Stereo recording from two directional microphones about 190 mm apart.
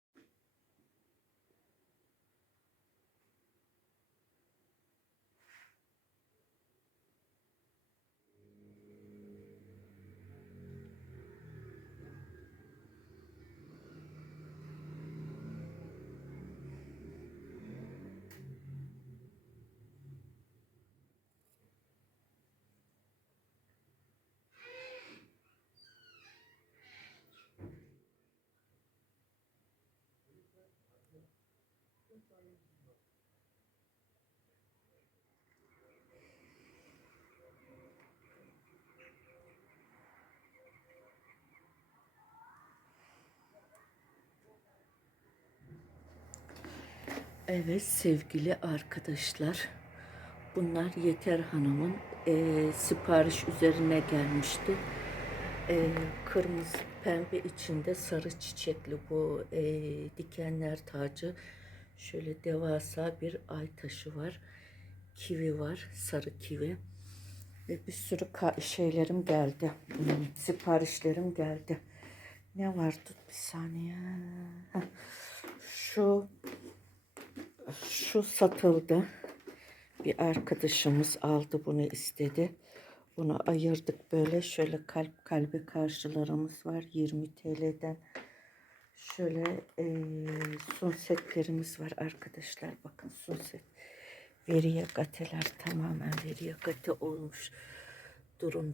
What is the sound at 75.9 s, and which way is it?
Speech, 10° left (ahead or behind).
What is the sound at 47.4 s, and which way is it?
Speech, centre (ahead or behind).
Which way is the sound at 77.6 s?
5° left (ahead or behind).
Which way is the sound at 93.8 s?
Centre (ahead or behind).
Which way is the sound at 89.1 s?
5° left (ahead or behind).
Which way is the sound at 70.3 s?
15° left (ahead or behind).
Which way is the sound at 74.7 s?
10° left (ahead or behind).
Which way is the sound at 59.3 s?
Centre (ahead or behind).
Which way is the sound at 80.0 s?
10° left (ahead or behind).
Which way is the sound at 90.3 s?
20° left (ahead or behind).